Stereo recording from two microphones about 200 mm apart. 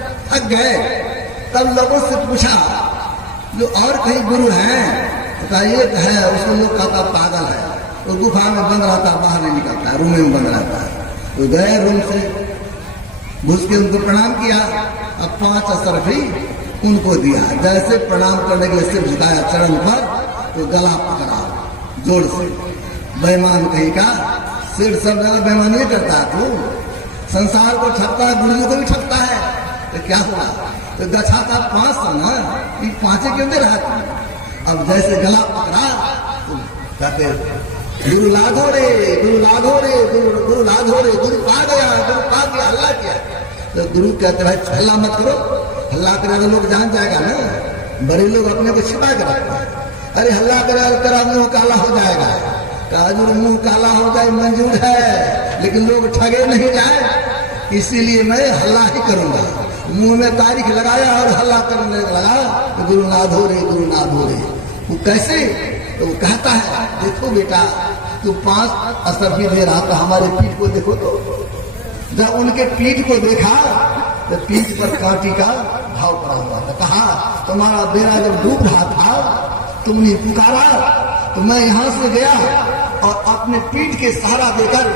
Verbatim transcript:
थक गए, तब लोगों से पूछा जो और कहीं गुरु हैं, एक है, उसको लोग कहता पागल है, वो गुफा में बंद रहता, बाहर नहीं निकलता, रूम में बंद रहता है। तो गए रूम से, घुस के उनको प्रणाम किया, अब पांच असरफी उनको दिया। जैसे प्रणाम करने के लिए सिर झुकाया चरण पर, तो गला पकड़ा जोर से, बेईमान कहीं का, सिर सब जगह बेईमानी करता है, तू संसार को ठगता है, गुरु जी को भी ठगता है, तो क्या हुआ? तो गछा था पांच सौ ना, ये पांचे क्यों दे रहा था? अब जैसे गला पकड़ा तो कहते गुरु लाधो रे, गुरु लाधो रे, गुरु गुरु लाधो रे, गुरु पा गया, गुरु पा गया, हल्ला किया। तो गुरु कहते भाई हल्ला मत करो, हल्ला करे तो लोग जान जाएगा ना, बड़े लोग अपने को छिपा के रखते हैं। अरे हल्ला करे तेरा मुंह काला हो जाएगा। काजूर मुंह काला हो जाए मंजूर है, लेकिन लोग ठगे नहीं जाए, इसीलिए मैं हल्ला ही करूंगा। मुंह में तारीख लगाया और हल्ला करने लगा तो गुरु नाधो रे, गुरु नाधो रे। वो कैसे? तो वो कहता है देखो बेटा, तू पांच असरफी दे रहा था, हमारे पीठ को देखो। तो जब उनके पीठ को देखा तो पीठ पर कांटी का भाव पड़ा हुआ था। कहा तुम्हारा बेड़ा जब डूब रहा था, तुमने पुकारा, तो मैं यहाँ से गया और अपने पीठ के सहारा देकर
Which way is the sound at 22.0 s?
55° left (ahead or behind).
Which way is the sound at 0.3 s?
55° left (ahead or behind).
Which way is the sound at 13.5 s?
55° left (ahead or behind).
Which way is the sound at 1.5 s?
55° left (ahead or behind).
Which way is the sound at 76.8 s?
40° left (ahead or behind).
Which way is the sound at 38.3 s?
55° left (ahead or behind).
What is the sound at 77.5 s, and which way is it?
A man's voice, 40° left (ahead or behind).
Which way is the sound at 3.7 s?
55° left (ahead or behind).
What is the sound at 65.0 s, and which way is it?
A man's voice, 50° left (ahead or behind).